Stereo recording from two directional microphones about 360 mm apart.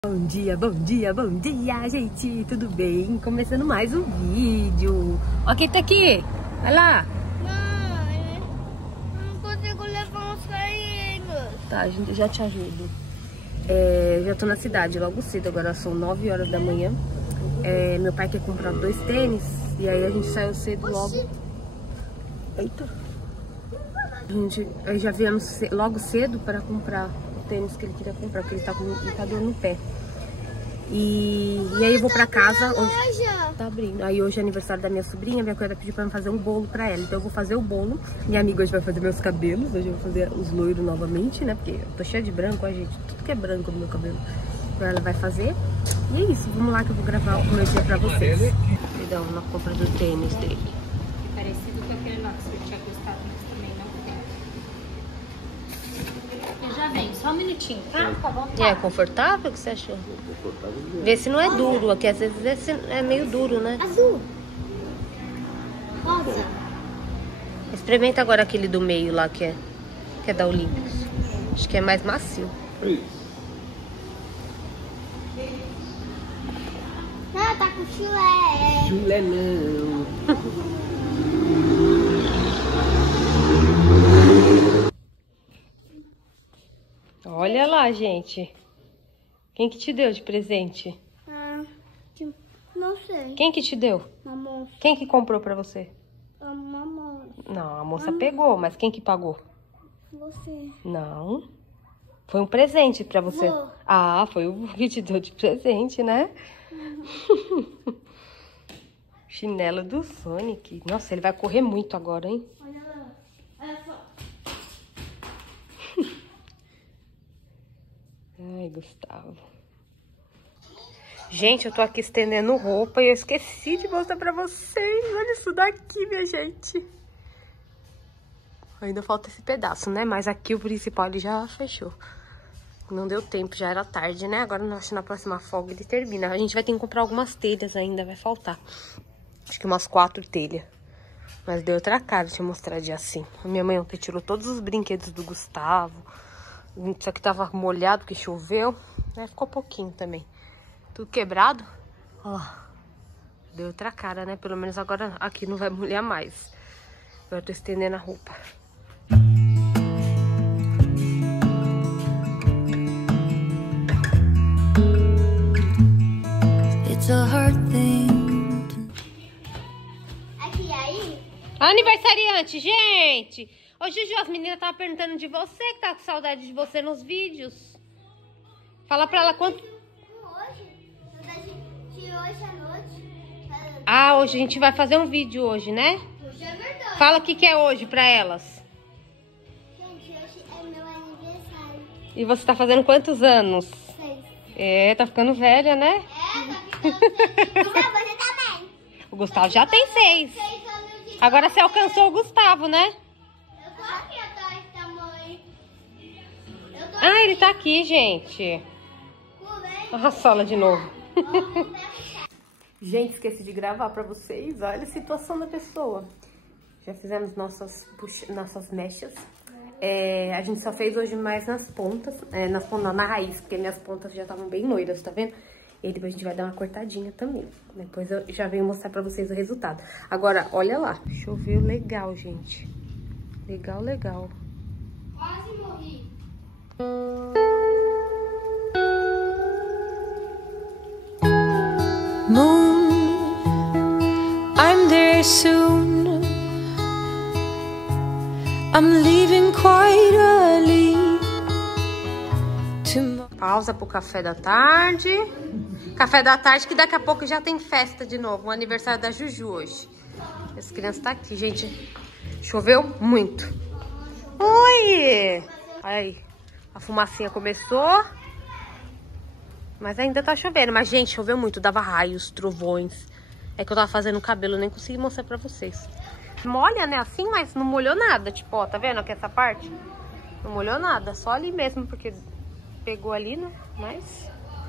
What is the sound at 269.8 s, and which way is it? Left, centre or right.
Speech, centre.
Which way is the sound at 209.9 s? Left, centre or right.
Centre.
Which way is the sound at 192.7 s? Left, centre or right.
Centre.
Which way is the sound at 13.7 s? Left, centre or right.
Centre.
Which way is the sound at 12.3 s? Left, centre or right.
Centre.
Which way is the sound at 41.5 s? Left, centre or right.
Centre.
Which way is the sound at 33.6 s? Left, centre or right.
Centre.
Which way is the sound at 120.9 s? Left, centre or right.
Centre.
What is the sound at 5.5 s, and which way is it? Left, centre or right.
Speech, right.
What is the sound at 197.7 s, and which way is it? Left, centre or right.
A woman's voice, centre.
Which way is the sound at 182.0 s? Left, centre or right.
Centre.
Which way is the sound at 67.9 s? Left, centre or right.
Centre.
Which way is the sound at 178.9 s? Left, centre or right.
Centre.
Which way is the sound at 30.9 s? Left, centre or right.
Centre.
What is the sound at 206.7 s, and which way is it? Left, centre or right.
A woman's voice, centre.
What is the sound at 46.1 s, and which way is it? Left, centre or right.
Speech, centre.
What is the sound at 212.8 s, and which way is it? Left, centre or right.
A woman's voice, centre.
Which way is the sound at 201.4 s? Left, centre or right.
Centre.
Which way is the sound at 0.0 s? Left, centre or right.
Centre.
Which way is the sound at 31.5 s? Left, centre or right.
Centre.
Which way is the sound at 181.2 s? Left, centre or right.
Centre.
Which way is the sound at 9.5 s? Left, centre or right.
Centre.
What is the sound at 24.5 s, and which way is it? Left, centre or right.
Speech, centre.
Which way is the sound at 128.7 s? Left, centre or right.
Centre.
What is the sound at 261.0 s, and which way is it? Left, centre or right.
Speech, centre.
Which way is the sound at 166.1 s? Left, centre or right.
Centre.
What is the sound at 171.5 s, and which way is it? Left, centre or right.
A woman's voice, centre.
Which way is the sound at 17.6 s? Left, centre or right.
Centre.